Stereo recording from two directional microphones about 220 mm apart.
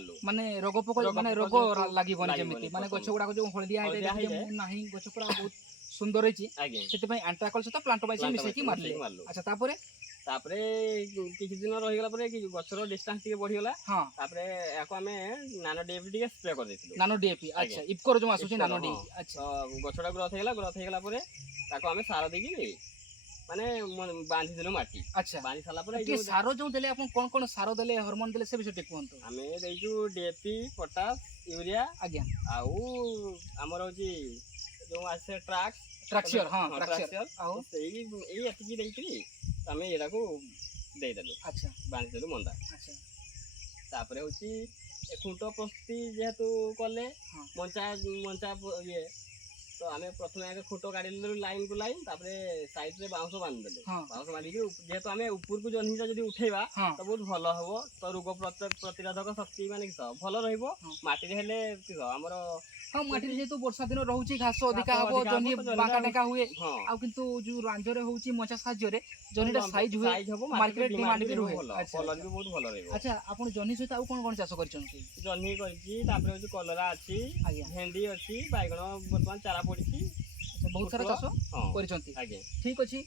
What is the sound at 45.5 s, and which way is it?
Speech, 25° left (ahead or behind).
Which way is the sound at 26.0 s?
15° right (ahead or behind).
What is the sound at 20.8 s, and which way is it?
Cricket, 10° left (ahead or behind).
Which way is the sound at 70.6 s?
15° right (ahead or behind).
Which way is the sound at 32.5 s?
15° left (ahead or behind).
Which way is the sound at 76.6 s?
10° left (ahead or behind).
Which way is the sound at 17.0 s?
20° right (ahead or behind).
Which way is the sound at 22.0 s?
25° left (ahead or behind).